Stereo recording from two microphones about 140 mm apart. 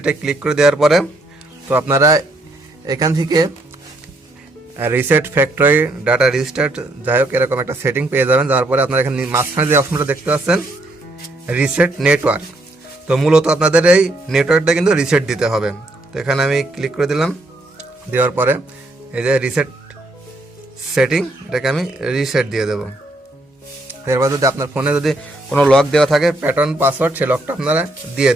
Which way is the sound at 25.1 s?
5° left (ahead or behind).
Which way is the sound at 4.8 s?
15° right (ahead or behind).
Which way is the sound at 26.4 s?
10° right (ahead or behind).